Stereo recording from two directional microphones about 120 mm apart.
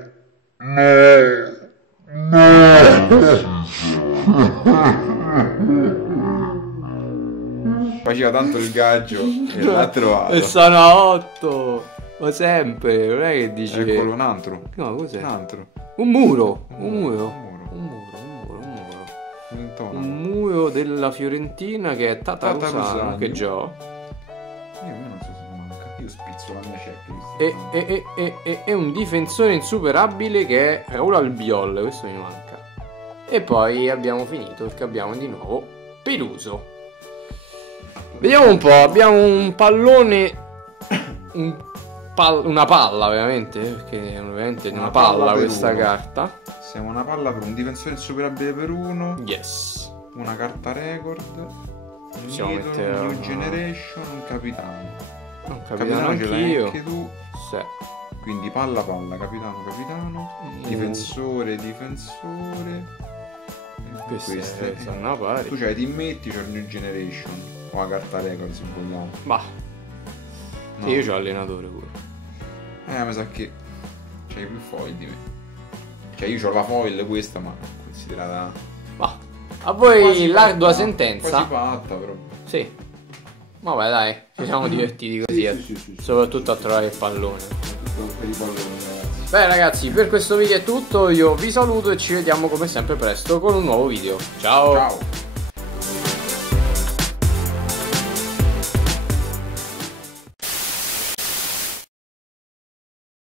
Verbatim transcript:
Faceva tanto il gaggio e l'ha trovato. E sono otto. Ma sempre, non è che dici. Eccolo, un altro. No, cos'è? Un altro. Un muro. Un muro. Un muro. Un muro. Un muro. Un muro. Un, un muro della Fiorentina che è Tata Rusano. Che gioca. Io non so se manca. Io spizzo la mia checklist. E, e, e, e, e un difensore insuperabile che è Raul Albiol. Questo mi manca. E poi abbiamo finito perché abbiamo di nuovo Peluso. Vediamo un po'. Abbiamo un pallone. Un pal- una palla veramente. Perché è veramente una, una palla, palla questa uno. Carta. Siamo una palla per un difensore insuperabile per uno. Yes. Una carta record. Possiamo idolo, mettere un New Generation. Un capitano. Un capitano, capitano ce l'hai anche tu. Sì. Quindi palla palla, capitano capitano. Mm. Difensore difensore. Queste, queste stanno a pari. Tu c'hai teammetti, c'è il New Generation o la carta record se vogliamo. Bah. No. Sì, io c'ho allenatore pure. Eh, mi sa che c'hai più foil di me. Cioè io c'ho la foil questa, ma considerata. Bah. A voi quasi l'ardua fatta, sentenza. Quasi fatta però. Sì. Ma vai dai, ci siamo divertiti così. Sì, sì, sì, sì, soprattutto sì, a trovare il pallone. Soprattutto per i palloni, ragazzi. Beh ragazzi, per questo video è tutto. Io vi saluto e ci vediamo come sempre presto con un nuovo video. Ciao. Ciao.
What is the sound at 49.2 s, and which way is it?
Speech, 70° right (ahead or behind).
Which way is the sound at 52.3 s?
85° right.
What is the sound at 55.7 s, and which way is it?
Speech, 75° right (ahead or behind).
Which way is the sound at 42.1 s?
65° right (ahead or behind).